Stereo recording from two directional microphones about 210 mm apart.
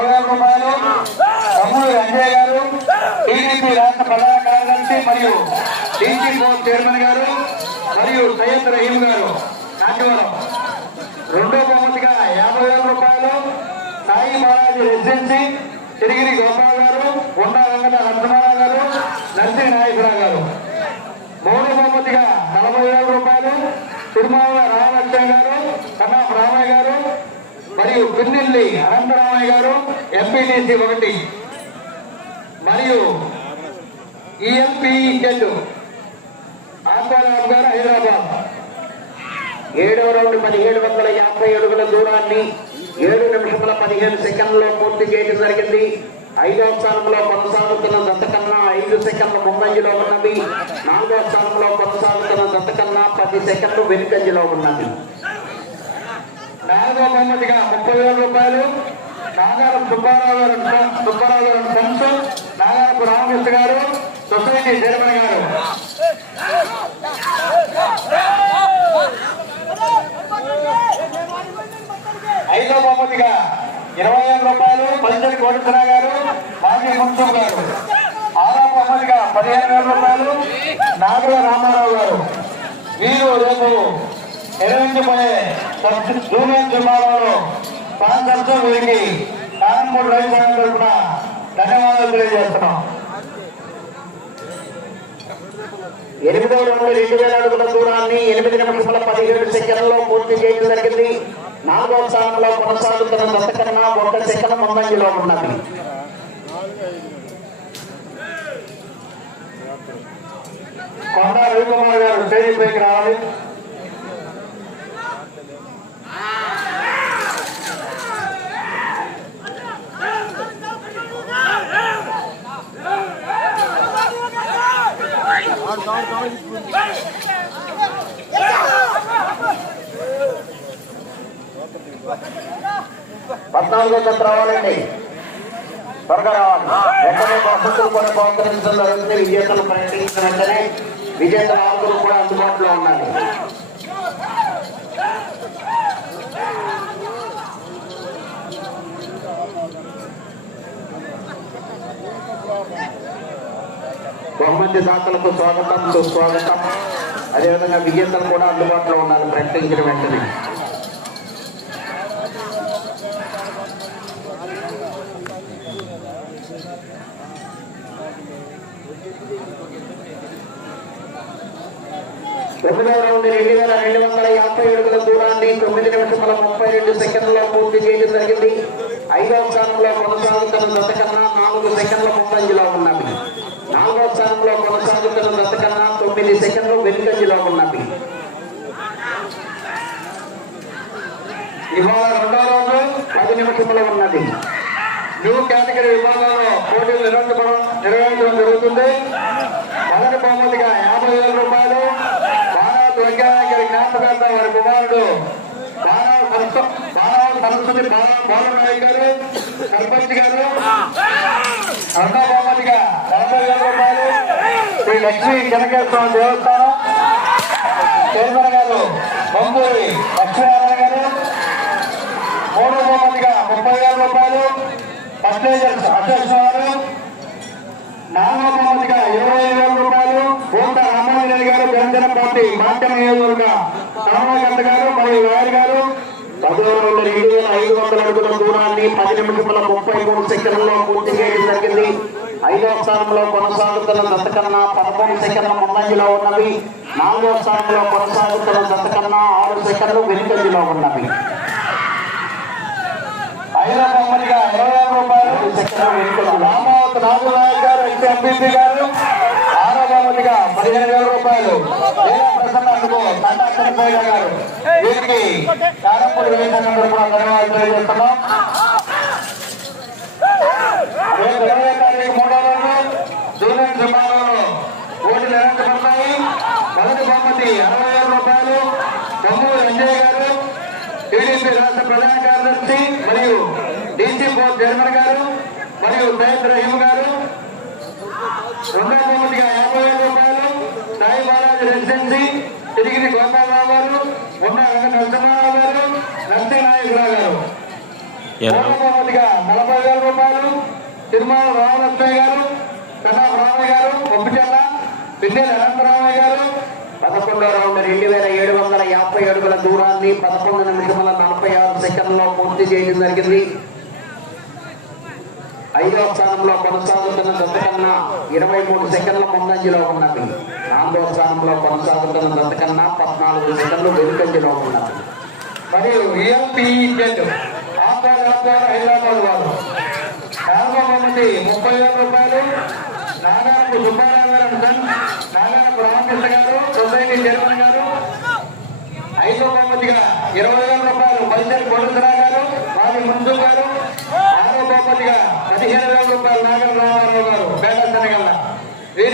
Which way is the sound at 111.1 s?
40° right (ahead or behind).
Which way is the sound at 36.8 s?
55° left (ahead or behind).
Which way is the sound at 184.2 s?
60° left (ahead or behind).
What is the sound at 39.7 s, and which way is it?
A man's voice, 55° left (ahead or behind).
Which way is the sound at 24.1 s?
55° left (ahead or behind).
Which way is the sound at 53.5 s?
55° left (ahead or behind).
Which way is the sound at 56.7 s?
55° left (ahead or behind).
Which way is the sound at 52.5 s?
55° left (ahead or behind).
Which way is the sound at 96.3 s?
40° right (ahead or behind).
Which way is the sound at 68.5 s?
20° left (ahead or behind).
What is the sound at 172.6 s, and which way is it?
A man's voice, 55° left (ahead or behind).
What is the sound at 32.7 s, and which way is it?
A man's voice, 55° left (ahead or behind).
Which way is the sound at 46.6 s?
55° left (ahead or behind).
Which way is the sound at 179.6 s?
65° left (ahead or behind).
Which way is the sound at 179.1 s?
55° left (ahead or behind).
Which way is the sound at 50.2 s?
55° left (ahead or behind).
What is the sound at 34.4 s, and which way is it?
A man's voice, 55° left (ahead or behind).